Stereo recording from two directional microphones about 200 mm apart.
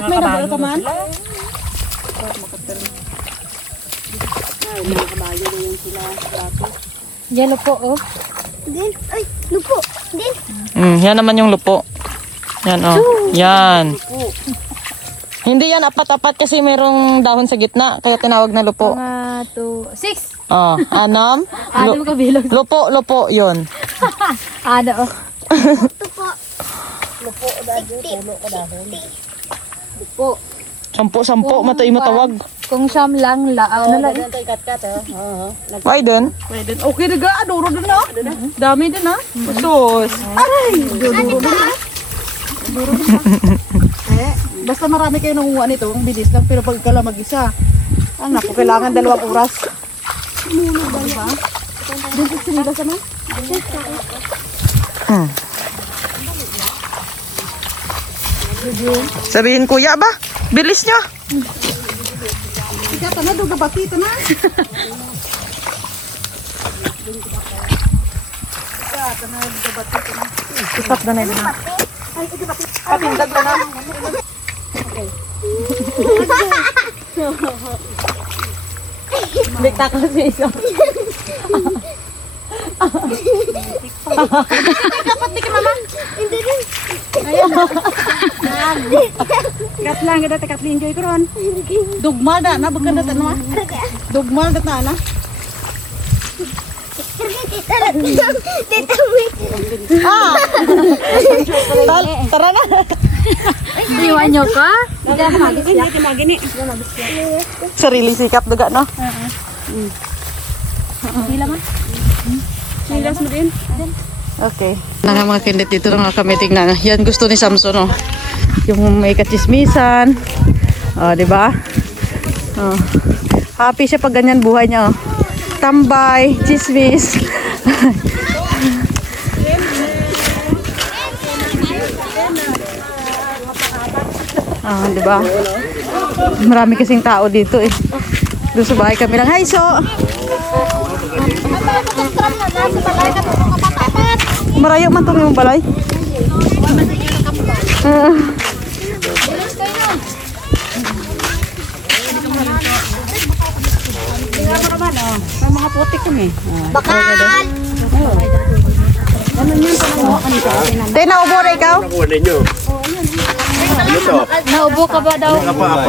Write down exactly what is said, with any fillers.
May nabal ka man? Ay, mga kabayo na yan sila. Yan lupo, oh. Din, ay, lupo. Din. Mm, yan naman yung lupo. Yan, oh. Yan. Hindi yan apat-apat kasi merong dahon sa gitna. Kaya tinawag na lupo. Mga two, six. Oh, anam. Anam kabilog. Lupo, lupo, yun. Ano, oh. Lupo. Lupo, dahon. Lupo. Sampo, sampo, matoy matawag. Kung siyam lang, laaw na lang. Ito ikat-kat, oh. Why din? Why din? Okay, naga, duro din na. Dami din, ha? Sos. Aray! Duro din na. Duro din na. Eh, basta marami kayo nanguha nito, ang bilis lang, pero pag ka lang mag-isa, ano, kung kailangan dalawang oras. Muna ba? Diba? Dito sinila sa na? Hmm. Sabihin kuya ba? Bilis nyo. Ito na, duga bati ito na. Isap na na ito na. Patindag na na. Okay. Bikta ka si isa. Dapat di ka mama. Hindi din. Ayan. Kat lang kita tekat linjoy ko ron. Dugmal da na bukan dat ano. Dugmal dat na na. Ah. Tara na. Iwan nyo ka? Hindi ako magis ya. Hindi magis ni. Sarili sikap duga no. Heeh. Sila man. Silas mo din. Okay. Nah, mga kinlit dito na nga kami tingnan. Yan gusto ni Samson, oh. Yung may kachismisan. Oh, di ba? Oh. Happy siya pag ganyan buhay niya, oh. Tambay, chismis. Ah, di ba? Marami kasing tao dito, eh. Doon sa bahay kami lang. Hi, so. Marayo man itong yung balay. Uh. May mga putik kami. Bakal! Ano yun? Tay, naubo na ikaw? Naubo ka ba daw?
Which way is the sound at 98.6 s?
15° right (ahead or behind).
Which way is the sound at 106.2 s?
35° right (ahead or behind).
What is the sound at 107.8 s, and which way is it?
Speech, 10° left (ahead or behind).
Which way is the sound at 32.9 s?
20° right (ahead or behind).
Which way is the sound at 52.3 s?
Centre (ahead or behind).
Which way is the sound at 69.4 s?
Centre (ahead or behind).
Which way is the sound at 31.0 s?
35° right (ahead or behind).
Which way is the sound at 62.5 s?
35° left (ahead or behind).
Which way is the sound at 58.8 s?
15° left (ahead or behind).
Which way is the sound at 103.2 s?
30° left (ahead or behind).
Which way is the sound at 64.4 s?
35° right (ahead or behind).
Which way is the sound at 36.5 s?
Centre (ahead or behind).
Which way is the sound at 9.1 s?
Centre (ahead or behind).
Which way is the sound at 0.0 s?
Centre (ahead or behind).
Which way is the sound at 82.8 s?
Centre (ahead or behind).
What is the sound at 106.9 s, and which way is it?
Speech, centre (ahead or behind).